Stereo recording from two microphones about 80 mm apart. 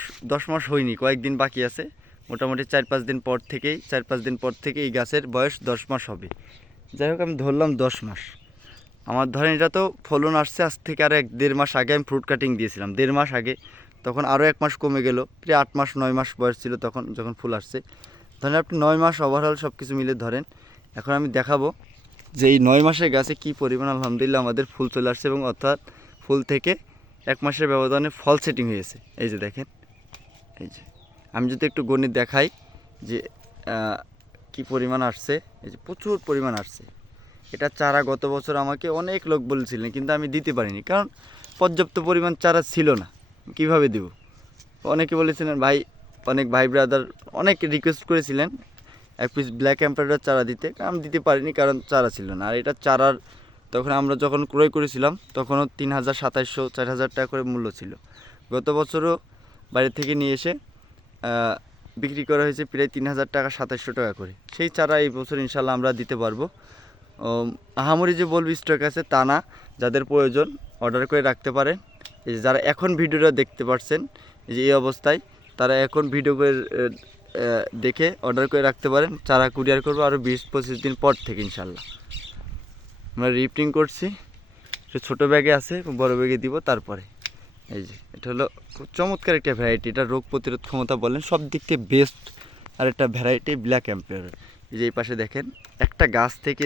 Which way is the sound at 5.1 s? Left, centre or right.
Right.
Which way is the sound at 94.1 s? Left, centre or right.
Right.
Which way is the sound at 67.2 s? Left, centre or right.
Right.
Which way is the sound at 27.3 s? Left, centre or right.
Right.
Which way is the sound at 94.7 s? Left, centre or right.
Right.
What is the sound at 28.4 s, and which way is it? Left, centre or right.
Speech, right.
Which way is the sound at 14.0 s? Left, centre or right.
Right.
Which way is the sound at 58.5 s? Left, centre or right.
Right.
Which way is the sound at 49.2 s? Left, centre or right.
Right.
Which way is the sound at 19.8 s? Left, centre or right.
Right.